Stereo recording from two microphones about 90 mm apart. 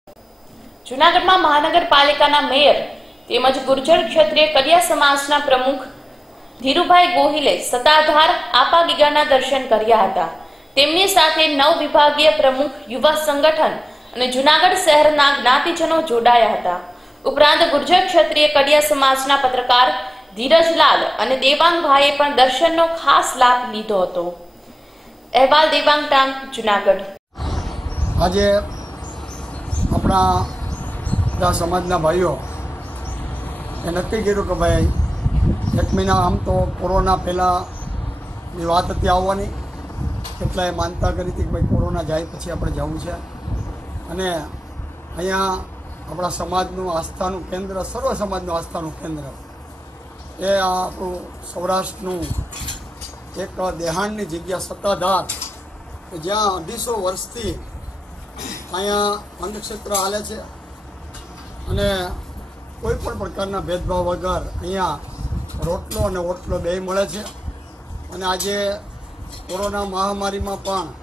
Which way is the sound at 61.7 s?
5° left (ahead or behind).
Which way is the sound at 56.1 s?
55° left (ahead or behind).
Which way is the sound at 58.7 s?
50° left (ahead or behind).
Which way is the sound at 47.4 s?
10° right (ahead or behind).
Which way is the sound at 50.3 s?
15° right (ahead or behind).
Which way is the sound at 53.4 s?
5° right (ahead or behind).